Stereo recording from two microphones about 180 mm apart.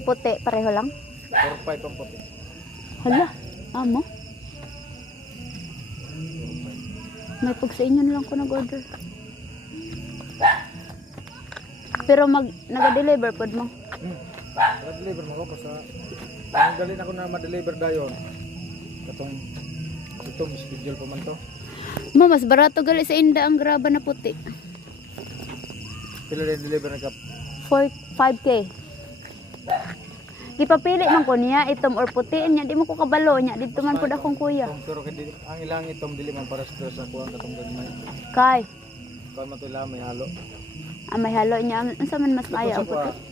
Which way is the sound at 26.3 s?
15° right (ahead or behind).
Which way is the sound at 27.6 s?
20° left (ahead or behind).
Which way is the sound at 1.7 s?
10° right (ahead or behind).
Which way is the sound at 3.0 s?
30° left (ahead or behind).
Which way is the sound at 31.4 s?
10° right (ahead or behind).